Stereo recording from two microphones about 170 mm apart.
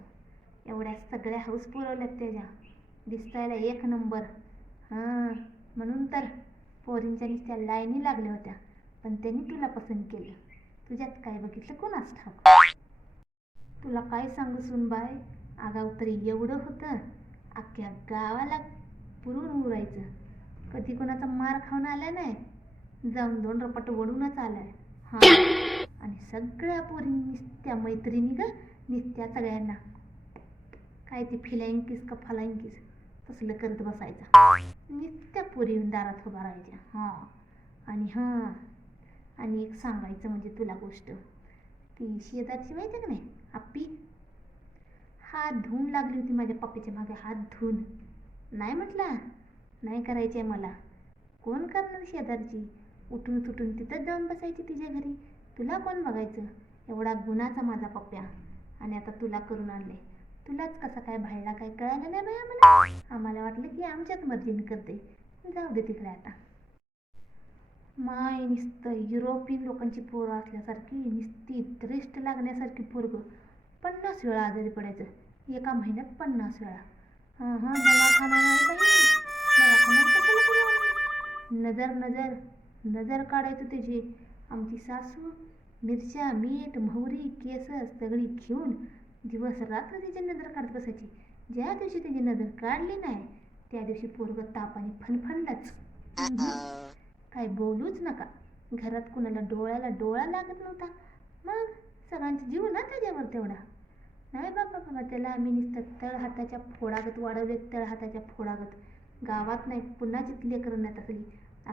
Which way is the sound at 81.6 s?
15° left (ahead or behind).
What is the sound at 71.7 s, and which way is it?
A woman's voice, 15° left (ahead or behind).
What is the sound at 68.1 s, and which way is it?
A woman's voice, 15° left (ahead or behind).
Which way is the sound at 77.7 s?
Centre (ahead or behind).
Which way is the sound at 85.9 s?
15° left (ahead or behind).